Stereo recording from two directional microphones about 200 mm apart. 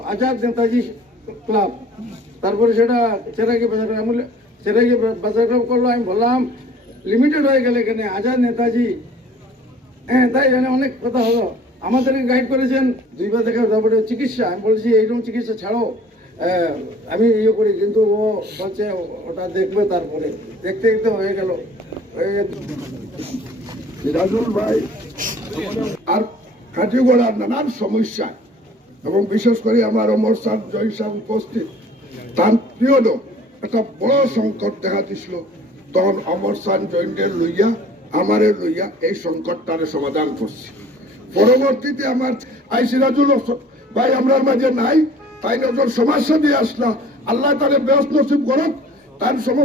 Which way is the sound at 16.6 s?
40° right (ahead or behind).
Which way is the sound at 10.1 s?
45° right (ahead or behind).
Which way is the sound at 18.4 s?
50° right (ahead or behind).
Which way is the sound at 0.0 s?
45° right (ahead or behind).